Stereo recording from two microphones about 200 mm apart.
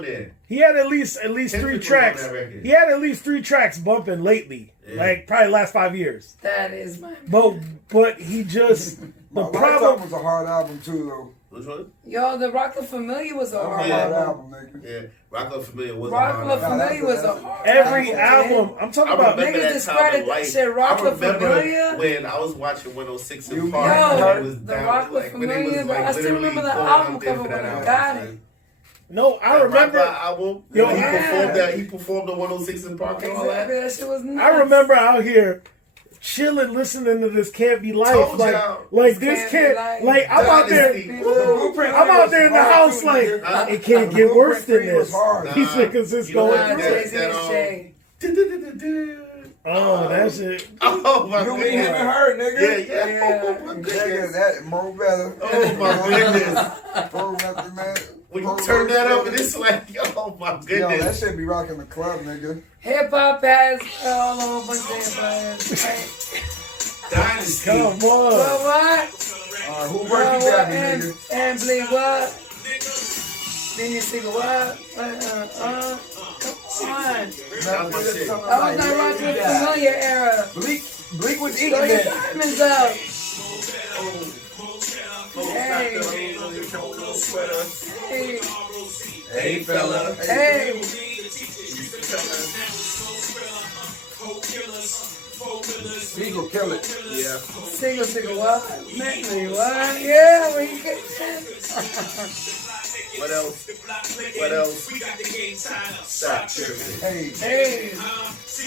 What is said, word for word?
he had at least at least three tracks. He had at least three tracks bumping lately, yeah. like probably last five years. That is my. But but he just the problem was a hard album too, though. Which one? Yo, the Rock La Familia was a hard yeah. album. album yeah, Rock La Familia was Rock a hard album. Rock La Familia was a hard Every album. album I'm talking about niggas discredit that shit. Rock La Familia. When I was watching one oh six in Park, yo, it was the down, Rock La like, Familia. Like, I still remember the album cover when I got it. No, I that remember. Album, yo, he yeah. performed that. He performed the one oh six in Park and all that. That shit was nuts. I remember out here. Chilling, listening to this can't be life. Told like, like this can't, can't like I'm out there. Ooh, I'm out there in the house, like uh, it can't get worse than this. Nah, These niggas is going through. Oh, that's it. Oh my you goodness. You even heard, nigga. Yeah, yeah. yeah. Oh my goodness. That Mo Better. Oh my goodness. Mo Better, man. When you turn that up and it's like, oh my goodness. Yo, that shit be rocking the club, nigga. Hip hop has all over bunch of hip hop. Dynasty. Come on. Well, what? Alright, who working that, and, nigga? And Bleak what? Then you think what? Uh, uh, come on. That was my shit. I was like rocking the Familiar era. Bleak, Bleak was eating it. Throw your diamonds up. Hey. Hey. Hey, fella. Hey. Single kill it. Yeah. Single, single what? Man, what? Yeah, when you get What else? What else? Stop tripping. Hey. Hey.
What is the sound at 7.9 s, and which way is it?
A man's voice, 55° right (ahead or behind).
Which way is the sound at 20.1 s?
Centre (ahead or behind).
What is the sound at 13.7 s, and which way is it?
Speech, centre (ahead or behind).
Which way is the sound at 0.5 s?
55° right (ahead or behind).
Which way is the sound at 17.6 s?
55° right (ahead or behind).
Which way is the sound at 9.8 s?
15° left (ahead or behind).